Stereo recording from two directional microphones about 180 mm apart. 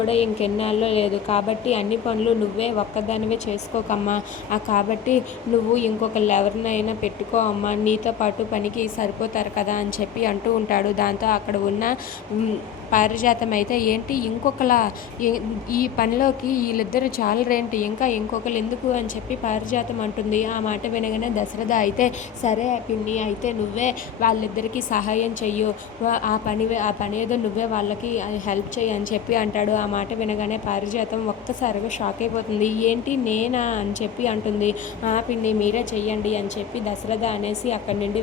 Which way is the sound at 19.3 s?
45° left (ahead or behind).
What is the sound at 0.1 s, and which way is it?
A woman's voice, 35° left (ahead or behind).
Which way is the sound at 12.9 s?
45° left (ahead or behind).